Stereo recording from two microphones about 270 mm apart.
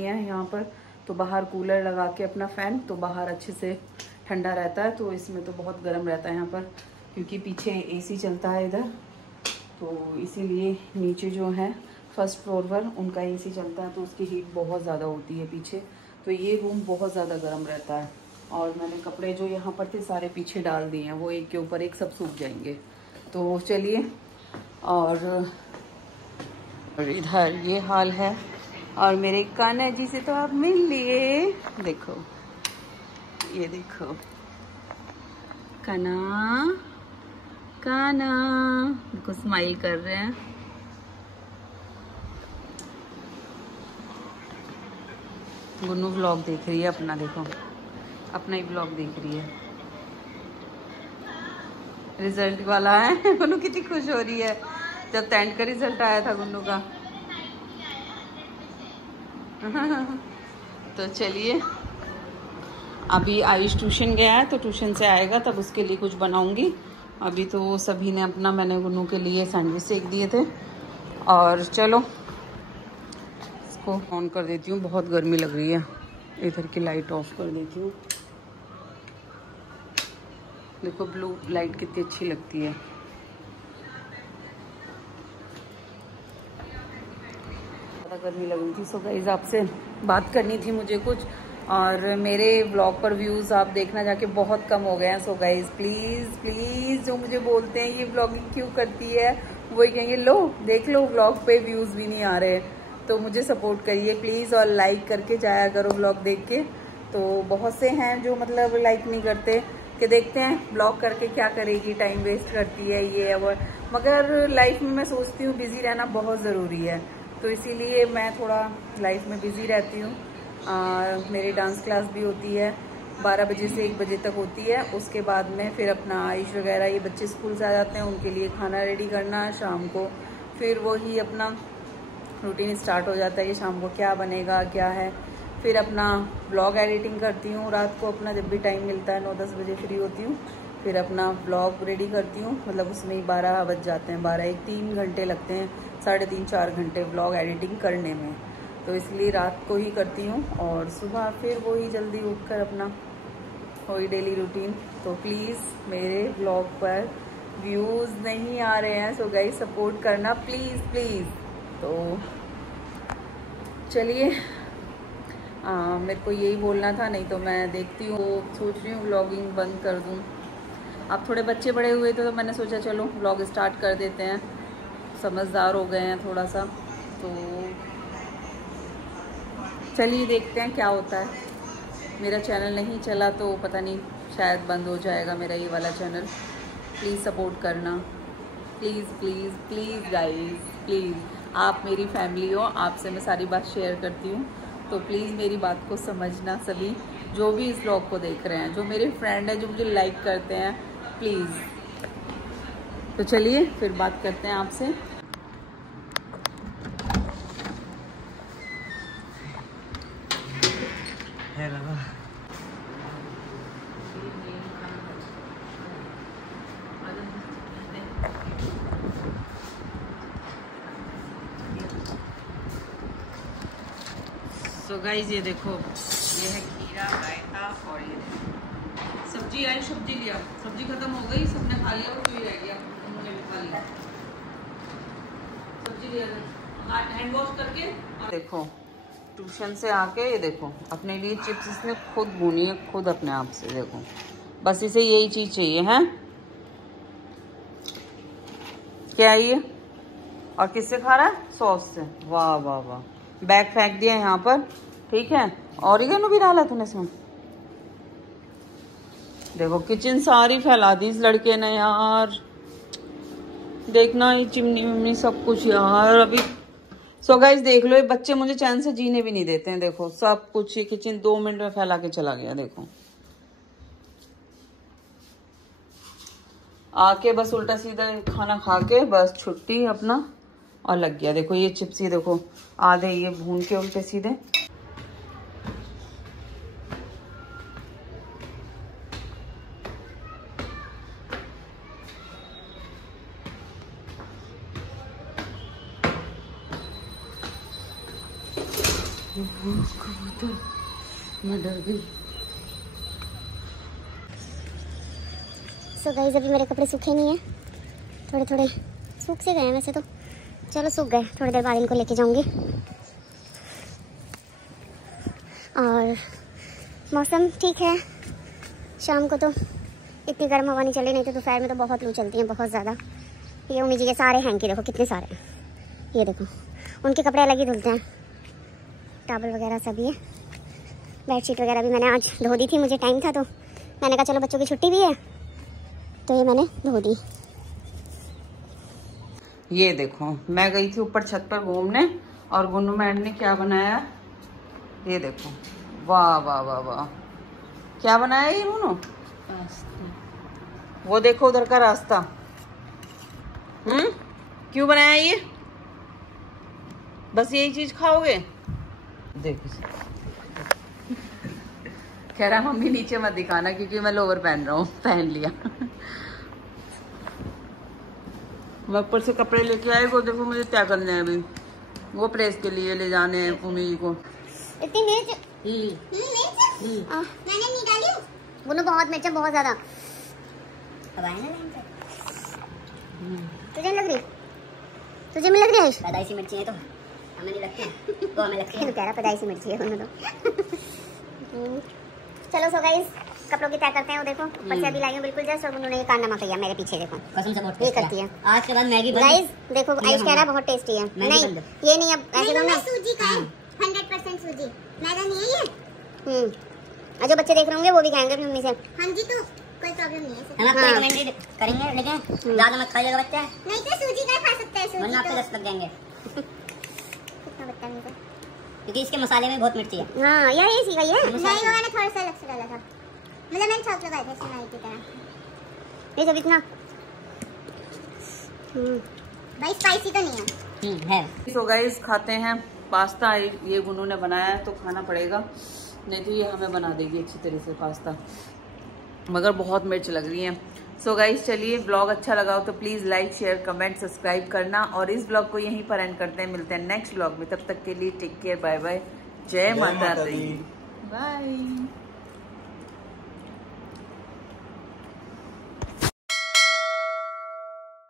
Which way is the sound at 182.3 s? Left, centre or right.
Centre.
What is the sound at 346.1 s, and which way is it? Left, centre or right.
A man's voice, centre.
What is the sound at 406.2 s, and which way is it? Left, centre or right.
A woman's voice, centre.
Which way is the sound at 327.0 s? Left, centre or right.
Centre.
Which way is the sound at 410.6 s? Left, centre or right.
Centre.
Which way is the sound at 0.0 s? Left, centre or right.
Centre.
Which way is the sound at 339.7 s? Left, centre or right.
Centre.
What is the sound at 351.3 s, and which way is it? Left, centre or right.
A man's voice, centre.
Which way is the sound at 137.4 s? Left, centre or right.
Centre.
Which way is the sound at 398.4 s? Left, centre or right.
Right.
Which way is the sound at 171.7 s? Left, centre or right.
Centre.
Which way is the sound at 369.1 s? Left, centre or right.
Right.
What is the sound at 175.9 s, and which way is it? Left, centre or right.
A woman's voice, centre.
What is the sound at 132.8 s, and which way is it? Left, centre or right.
A woman's voice, centre.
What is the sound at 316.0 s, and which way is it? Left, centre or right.
Speech, centre.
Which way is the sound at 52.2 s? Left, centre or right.
Centre.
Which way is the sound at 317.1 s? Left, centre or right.
Centre.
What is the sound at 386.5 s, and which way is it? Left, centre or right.
Speech, centre.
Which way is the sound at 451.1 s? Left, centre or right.
Centre.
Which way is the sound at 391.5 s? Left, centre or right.
Centre.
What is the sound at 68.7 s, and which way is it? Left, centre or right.
A woman's voice, centre.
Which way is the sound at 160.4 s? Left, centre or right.
Centre.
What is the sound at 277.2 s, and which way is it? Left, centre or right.
A woman's voice, right.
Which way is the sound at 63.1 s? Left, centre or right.
Centre.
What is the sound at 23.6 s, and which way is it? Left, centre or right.
Speech, centre.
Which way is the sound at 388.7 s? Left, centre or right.
Centre.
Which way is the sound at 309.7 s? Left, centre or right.
Centre.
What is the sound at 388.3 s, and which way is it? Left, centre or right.
Speech, right.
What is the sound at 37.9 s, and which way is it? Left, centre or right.
A woman's voice, centre.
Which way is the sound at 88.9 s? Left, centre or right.
Centre.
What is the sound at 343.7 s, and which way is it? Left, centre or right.
Speech, centre.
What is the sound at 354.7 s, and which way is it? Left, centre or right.
A woman's voice, centre.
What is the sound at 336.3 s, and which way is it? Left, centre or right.
Speech, centre.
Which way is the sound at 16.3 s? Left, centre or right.
Centre.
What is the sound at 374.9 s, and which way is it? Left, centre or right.
A woman's voice, centre.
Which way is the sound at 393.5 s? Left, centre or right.
Centre.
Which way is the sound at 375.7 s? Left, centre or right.
Centre.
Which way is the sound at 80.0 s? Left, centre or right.
Right.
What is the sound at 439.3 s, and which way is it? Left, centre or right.
A man's voice, centre.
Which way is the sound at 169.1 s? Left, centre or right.
Centre.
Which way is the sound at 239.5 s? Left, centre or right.
Centre.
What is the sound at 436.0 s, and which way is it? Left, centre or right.
A woman's voice, centre.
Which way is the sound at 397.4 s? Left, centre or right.
Centre.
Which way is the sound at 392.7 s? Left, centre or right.
Centre.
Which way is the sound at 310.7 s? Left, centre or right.
Centre.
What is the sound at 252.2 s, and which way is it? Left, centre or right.
A woman's voice, centre.